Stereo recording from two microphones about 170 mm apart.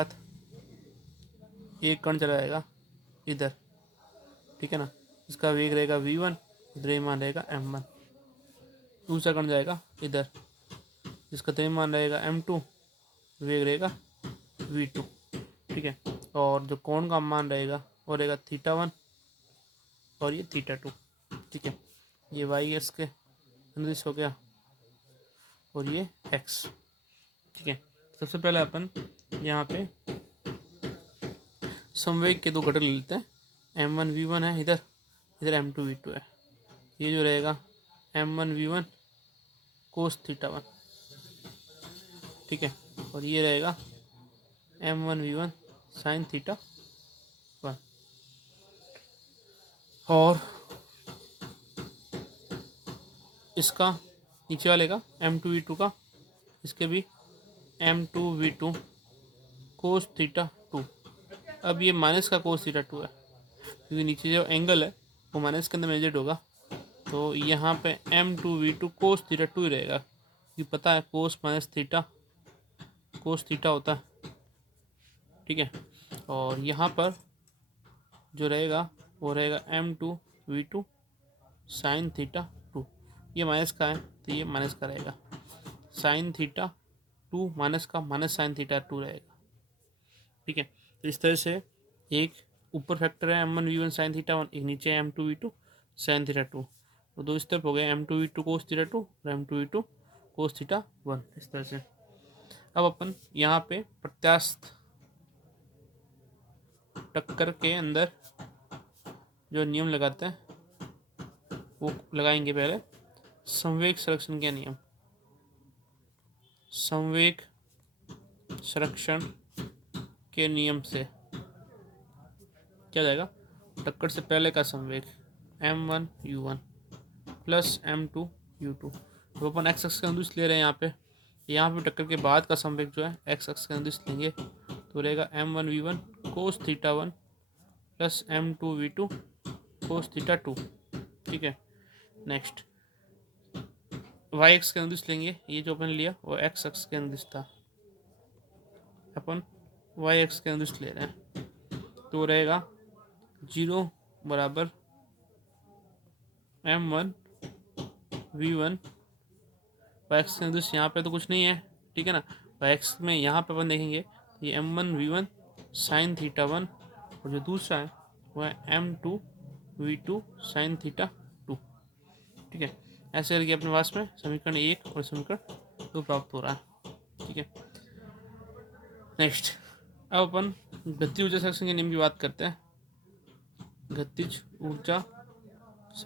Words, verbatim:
एक कण चला जाएगा इधर, ठीक है ना, इसका वेग रहेगा वी वन, द्रव्यमान रहेगा एम वन। दूसरा कण जाएगा इधर, इसका द्रव्यमान रहेगा एम टू, वेग रहेगा वी टू, ठीक है। और जो कोण का मान रहेगा वो रहेगा थीटा वन और ये थीटा टू, ठीक है। ये वाई एक्स के अनुदिश हो गया और ये एक्स, ठीक है। सबसे पहले अपन यहाँ पे समवेग के दो घटक ले लेते हैं। एम वन वी वन है इधर, इधर एम टू वी टू है। ये जो रहेगा M one we one cos theta one, ठीक है। और ये रहेगा M one we one sine theta one. और इसका नीचे वाले का एम टू वी टू का, इसके भी M to we to cos theta two. अब ये माइनस का कोस थीटा टू है, क्योंकि नीचे जो एंगल है वो माइनस के अंदर मेजर्ड होगा, तो यहाँ पे M to we to cos theta two ही रहेगा, क्योंकि पता है कोस माइनस थीटा कोस थीटा होता है, ठीक है। और यहाँ पर जो रहेगा वो रहेगा M to we to sine theta two. ये माइनस का है तो ये माइनस का रहेगा, साइन थीटा टू माइनस का माइनस साइन थीटा टू रहेगा, ठीक है। तो इस तरह से एक ऊपर फैक्टर है M one we one sine theta one, एक नीचे M to we to sine theta two. तो दो स्टेप हो गए, M to we to cos theta two और M to we to cos theta one, इस तरह से। अब अपन यहाँ पे प्रत्यास्थ टक्कर के अंदर जो नियम लगाते हैं वो लगाएंगे। पहले संवेग संरक्षण के नियम, संवेग संरक्षण के नियम से क्या जाएगा, टक्कर से पहले का संवेग M one you one plus M to you to. तो अपन एक्स अक्ष के अनुदिश ले रहे हैं यहाँ पे, यहाँ पे टक्कर के बाद का संवेग जो है एक्स अक्ष के अनुदिश लेंगे, तो रहेगा M one we one cos theta one plus M to we to cos theta two, ठीक है। नेक्स्ट वाई एक्स के अनुदिश लेंगे, ये जो अपन लिया वो एक्स अक्ष के अनुदिश था, अपन वाई एक्स के अनुदिश ले रहे हैं, तो रहेगा जीरो बराबर M one we one Y x के अनुदिश। यहाँ पे तो कुछ नहीं है, ठीक है ना। वाई एक्स में यहाँ पे अपन देखेंगे ये M one we one sine theta one, और जो दूसरा है वो है M to we to sine theta two, ठीक है। ऐसे करके अपने पास में समीकरण एक और समीकरण दो प्राप्त हो रहा है, ठीक है। नेक्स्ट अब अपन गतिज ऊर्जा संरक्षण के नियम की बात करते हैं। गतिज ऊर्जा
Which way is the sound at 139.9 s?
30° right (ahead or behind).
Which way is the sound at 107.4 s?
30° right (ahead or behind).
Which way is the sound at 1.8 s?
20° right (ahead or behind).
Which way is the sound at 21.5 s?
20° right (ahead or behind).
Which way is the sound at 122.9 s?
30° right (ahead or behind).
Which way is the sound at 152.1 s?
30° right (ahead or behind).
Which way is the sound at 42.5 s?
25° right (ahead or behind).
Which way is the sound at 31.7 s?
25° right (ahead or behind).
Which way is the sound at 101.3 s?
15° right (ahead or behind).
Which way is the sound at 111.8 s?
30° right (ahead or behind).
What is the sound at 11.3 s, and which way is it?
Speech, 25° right (ahead or behind).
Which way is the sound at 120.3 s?
30° right (ahead or behind).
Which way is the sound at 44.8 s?
25° right (ahead or behind).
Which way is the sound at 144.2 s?
30° right (ahead or behind).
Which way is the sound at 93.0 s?
30° right (ahead or behind).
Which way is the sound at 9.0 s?
25° right (ahead or behind).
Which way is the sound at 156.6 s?
30° right (ahead or behind).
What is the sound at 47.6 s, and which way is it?
Speech, 15° right (ahead or behind).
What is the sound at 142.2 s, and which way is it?
Speech, 30° right (ahead or behind).